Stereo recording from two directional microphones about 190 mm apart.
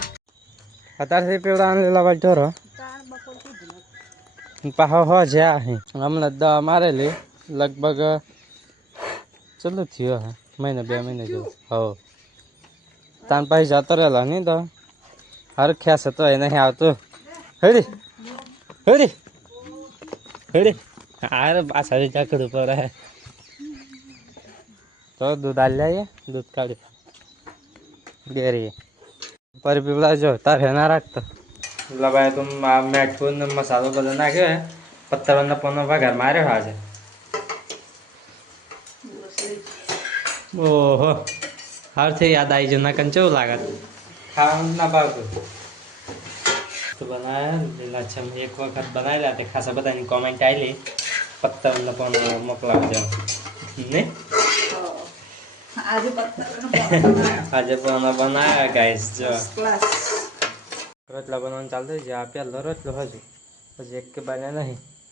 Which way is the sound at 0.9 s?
15° right (ahead or behind).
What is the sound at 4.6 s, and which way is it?
Speech, 10° right (ahead or behind).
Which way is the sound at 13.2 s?
20° right (ahead or behind).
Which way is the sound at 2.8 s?
10° left (ahead or behind).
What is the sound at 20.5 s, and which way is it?
Speech, 40° right (ahead or behind).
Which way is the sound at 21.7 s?
35° right (ahead or behind).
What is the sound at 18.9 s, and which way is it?
Speech, 35° right (ahead or behind).